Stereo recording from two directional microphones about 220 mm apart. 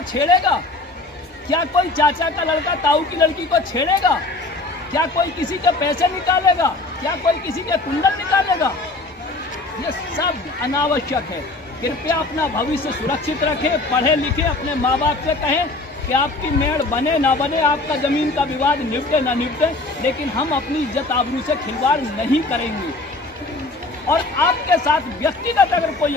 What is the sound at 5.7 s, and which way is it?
Speech, 15° left (ahead or behind).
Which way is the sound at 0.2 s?
20° left (ahead or behind).